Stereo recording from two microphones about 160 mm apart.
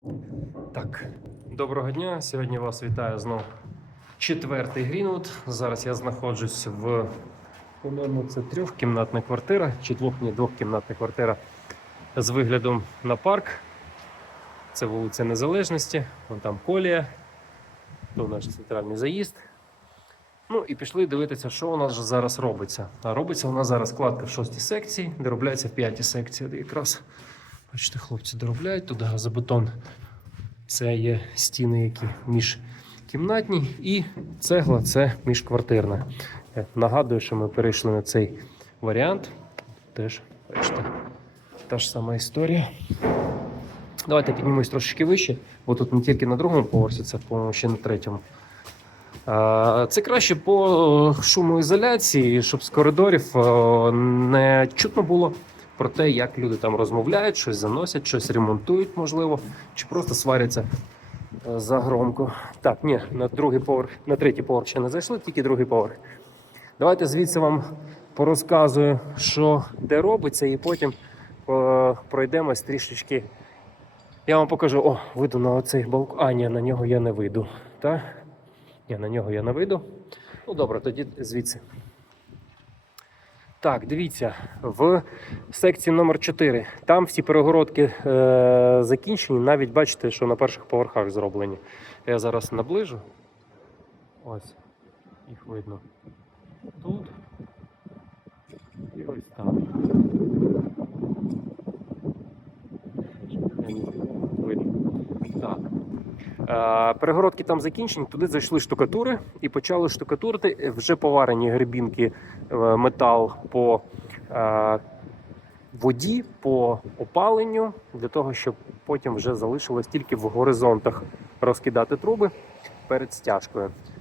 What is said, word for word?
Так, доброго дня. Сьогодні вас вітає знов четвертий Greenwood. Зараз я знаходжусь в, по-моєму, це трьохкімнатна квартира, чи двох, ні, двохкімнатна квартира з виглядом на парк. Це вулиця Незалежності, вон там колія, то наш центральний заїзд. Ну і пішли дивитися, що у нас зараз робиться. А робиться у нас зараз кладка в шостій секції, доробляється в п'ятій секції. Де якраз, бачите, хлопці доробляють, туди газобетон. Це є стіни, які міжкімнатні, і цегла – це міжквартирна. Нагадую, що ми перейшли на цей варіант. Теж, бачите, та ж сама історія. Давайте піднімусь трошечки вище, бо тут не тільки на другому поверсі, це, по-моєму, ще на третьому. Це краще по шумоізоляції, щоб з коридорів не чутно було про те, як люди там розмовляють, щось заносять, щось ремонтують, можливо, чи просто сваряться загромко. Так, ні, на другий поверх, на третій поверх ще не зайшли, тільки другий поверх. Давайте звідси вам порозказую, що де робиться, і потім пройдемось трішечки. Я вам покажу, о, вийду на оцей балкон. А, ні, на нього я не вийду. Так? Ні, на нього я не вийду. Ну, добре, тоді звідси. Так, дивіться, в секції номер чотири. Там всі перегородки е, закінчені, навіть бачите, що на перших поверхах зроблені. Я зараз наближу. Ось, їх видно. Тут. І ось там. Видно. Так. Е, перегородки там закінчені, туди зайшли штукатури і почали штукатурити вже поварені гребінки, метал по е, воді, по опаленню, для того, щоб потім вже залишилось тільки в горизонтах розкидати труби перед стяжкою.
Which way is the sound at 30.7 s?
35° left (ahead or behind).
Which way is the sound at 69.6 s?
10° left (ahead or behind).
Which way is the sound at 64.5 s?
30° left (ahead or behind).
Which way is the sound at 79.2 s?
5° left (ahead or behind).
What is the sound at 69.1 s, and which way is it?
Speech, 30° left (ahead or behind).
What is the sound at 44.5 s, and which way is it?
Speech, 10° left (ahead or behind).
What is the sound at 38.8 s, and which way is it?
Speech, 35° left (ahead or behind).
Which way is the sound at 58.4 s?
15° left (ahead or behind).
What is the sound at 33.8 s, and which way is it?
Speech, 35° left (ahead or behind).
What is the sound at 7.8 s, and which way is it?
Speech, 65° right (ahead or behind).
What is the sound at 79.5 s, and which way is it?
Speech, 20° left (ahead or behind).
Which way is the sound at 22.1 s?
10° left (ahead or behind).